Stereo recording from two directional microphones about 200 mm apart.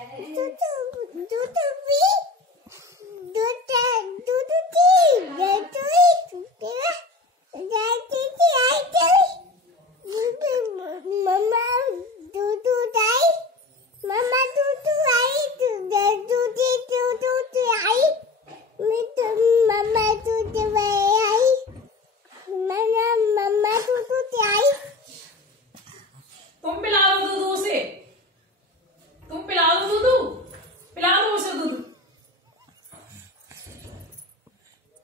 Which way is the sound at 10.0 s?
15° right (ahead or behind).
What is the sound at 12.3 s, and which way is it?
Child singing, 15° right (ahead or behind).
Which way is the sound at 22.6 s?
15° right (ahead or behind).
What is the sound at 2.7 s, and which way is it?
Child singing, 15° right (ahead or behind).